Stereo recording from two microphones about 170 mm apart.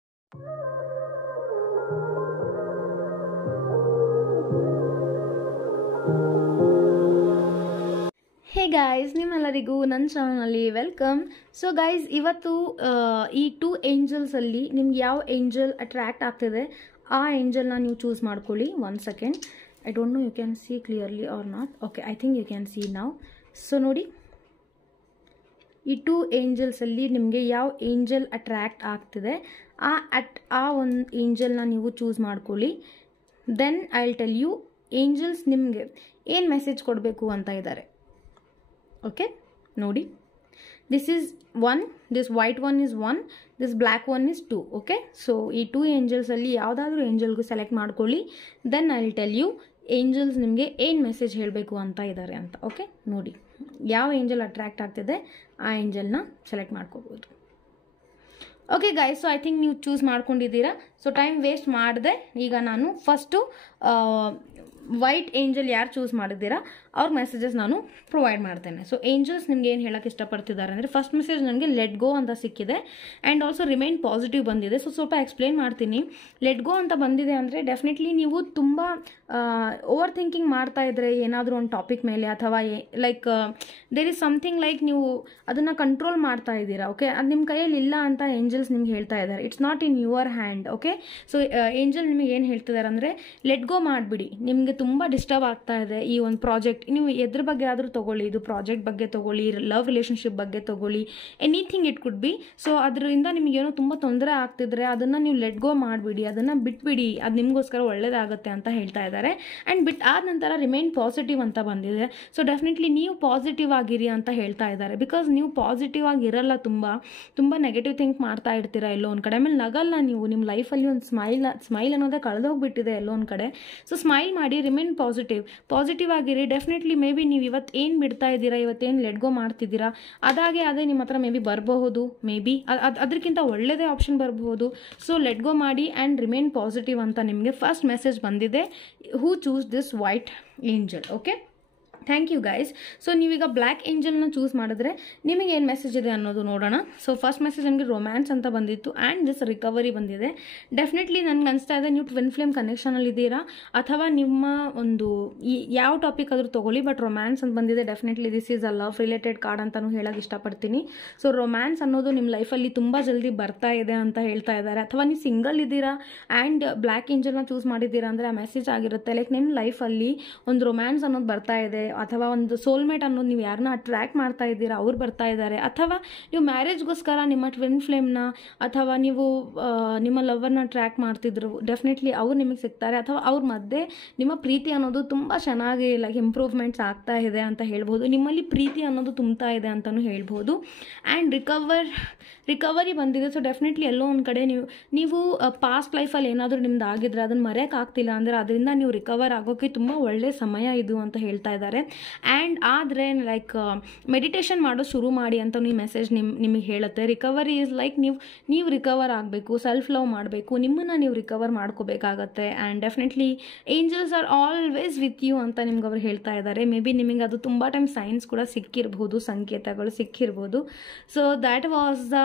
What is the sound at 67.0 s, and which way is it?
A woman's voice, 10° left (ahead or behind).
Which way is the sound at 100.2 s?
20° left (ahead or behind).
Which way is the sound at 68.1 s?
60° left (ahead or behind).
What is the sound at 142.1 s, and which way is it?
A woman's voice, 55° left (ahead or behind).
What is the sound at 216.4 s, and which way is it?
A woman's voice, 35° left (ahead or behind).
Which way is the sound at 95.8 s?
25° left (ahead or behind).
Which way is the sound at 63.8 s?
50° left (ahead or behind).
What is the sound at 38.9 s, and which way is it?
A woman's voice, 20° left (ahead or behind).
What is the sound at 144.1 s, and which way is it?
A woman's voice, 30° left (ahead or behind).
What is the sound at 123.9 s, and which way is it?
A woman's voice, 40° left (ahead or behind).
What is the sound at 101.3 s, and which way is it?
A woman's voice, 40° left (ahead or behind).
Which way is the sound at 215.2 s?
25° left (ahead or behind).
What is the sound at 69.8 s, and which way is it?
Speech, 45° left (ahead or behind).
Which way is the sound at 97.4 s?
10° left (ahead or behind).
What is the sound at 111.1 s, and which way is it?
A woman's voice, 25° left (ahead or behind).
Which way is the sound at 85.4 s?
20° left (ahead or behind).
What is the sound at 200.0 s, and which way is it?
A woman's voice, 30° left (ahead or behind).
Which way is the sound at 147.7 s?
25° left (ahead or behind).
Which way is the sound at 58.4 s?
20° left (ahead or behind).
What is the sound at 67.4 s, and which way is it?
A woman's voice, 30° left (ahead or behind).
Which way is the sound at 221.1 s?
35° left (ahead or behind).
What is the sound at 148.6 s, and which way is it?
A woman's voice, 40° left (ahead or behind).